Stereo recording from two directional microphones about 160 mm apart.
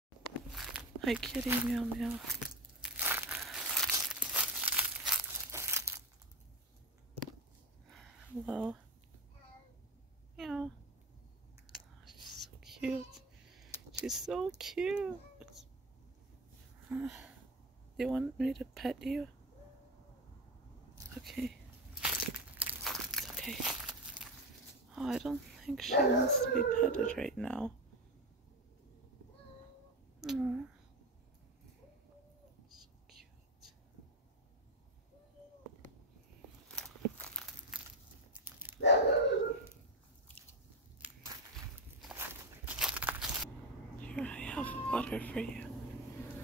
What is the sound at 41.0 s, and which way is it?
Crushing, 10° right (ahead or behind).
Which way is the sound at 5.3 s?
15° right (ahead or behind).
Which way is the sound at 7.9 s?
Centre (ahead or behind).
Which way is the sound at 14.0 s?
Centre (ahead or behind).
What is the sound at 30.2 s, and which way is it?
Whispering, 5° right (ahead or behind).